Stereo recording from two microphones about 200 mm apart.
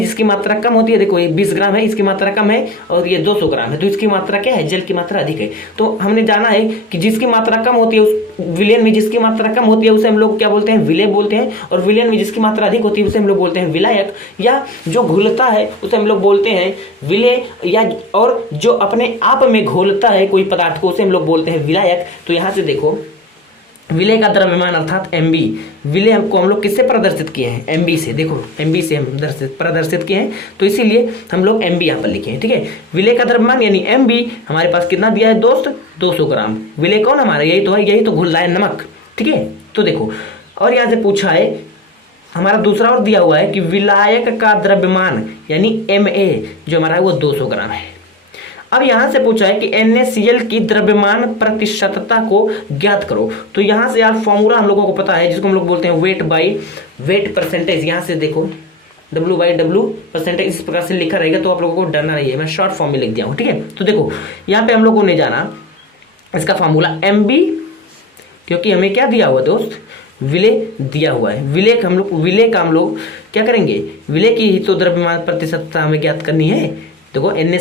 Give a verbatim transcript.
इसकी मात्रा कम होती है, देखो ये बीस ग्राम है, इसकी मात्रा कम है और ये दो सौ ग्राम है, तो इसकी मात्रा क्या है, जल की मात्रा अधिक है। तो हमने जाना है कि जिसकी मात्रा कम होती है उस विलयन में जिसकी मात्रा कम होती है उसे हम लोग क्या बोलते हैं, विलय बोलते हैं, और विलयन में जिसकी मात्रा अधिक होती है उसे हम लोग बोलते हैं विलायक, या जो घुलता है उसे हम लोग बोलते हैं विलय, या और जो अपने आप में घोलता है कोई पदार्थ को उसे हम लोग बोलते हैं विलायक। तो यहाँ से देखो विलय का द्रव्यमान अर्थात एम बी, विलय को हम लोग किससे प्रदर्शित किए हैं, एम बी से, देखो एम बी से हम दर्शित प्रदर्शित किए हैं, तो इसीलिए हम लोग एम बी यहाँ पर लिखे हैं, ठीक है। विलय का द्रव्यमान यानी एम बी हमारे पास कितना दिया है दोस्त, दो सौ ग्राम। विलय कौन हमारा, यही तो है, यही तो घुल रहा है नमक, ठीक है। तो देखो और यहाँ से पूछा है हमारा दूसरा और दिया हुआ है कि विलायक का द्रव्यमान यानी एम ए जो हमारा है वो दो सौ ग्राम है। अब यहाँ से पूछा है कि एन ए सी एल की द्रव्यमान प्रतिशतता को ज्ञात करो। तो यहाँ से यार फॉर्मूला हम लोगों को पता है जिसको हम लोग बोलते हैं वेट बाई वेट परसेंटेज। यहाँ से देखो W बाई डब्ल्यू परसेंटेज इस प्रकार से लिखा रहेगा, तो आप लोगों को डरना नहीं है, मैं शॉर्ट फॉर्म में लिख दिया हूँ, ठीक है। तो देखो यहाँ पे हम लोगों ने जाना इसका फॉर्मूला एम बी, क्योंकि हमें क्या दिया हुआ दोस्त, विलय दिया हुआ है। विलय हम लोग विलय का हम लोग क्या करेंगे, विलय की ही तो द्रव्यमान प्रतिशतता हमें ज्ञात करनी है। देखो एन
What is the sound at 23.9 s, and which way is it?
Speech, 60° left (ahead or behind).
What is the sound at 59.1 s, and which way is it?
Speech, 50° left (ahead or behind).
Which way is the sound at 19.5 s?
40° left (ahead or behind).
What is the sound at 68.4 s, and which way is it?
Speech, 60° left (ahead or behind).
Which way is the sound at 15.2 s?
30° left (ahead or behind).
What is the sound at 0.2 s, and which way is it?
Speech, 50° left (ahead or behind).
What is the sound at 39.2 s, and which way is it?
Speech, 60° left (ahead or behind).